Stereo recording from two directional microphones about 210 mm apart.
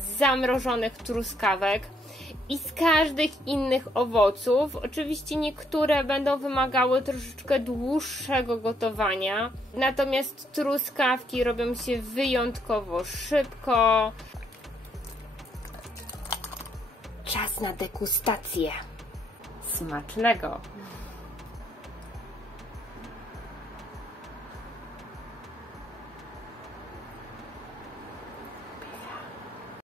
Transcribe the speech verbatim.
z zamrożonych truskawek i z każdych innych owoców. Oczywiście niektóre będą wymagały troszeczkę dłuższego gotowania, natomiast truskawki robią się wyjątkowo szybko. Czas na degustację. Smacznego!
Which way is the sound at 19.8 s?
5° left (ahead or behind).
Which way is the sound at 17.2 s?
25° left (ahead or behind).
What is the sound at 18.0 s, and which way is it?
A woman's voice, 25° left (ahead or behind).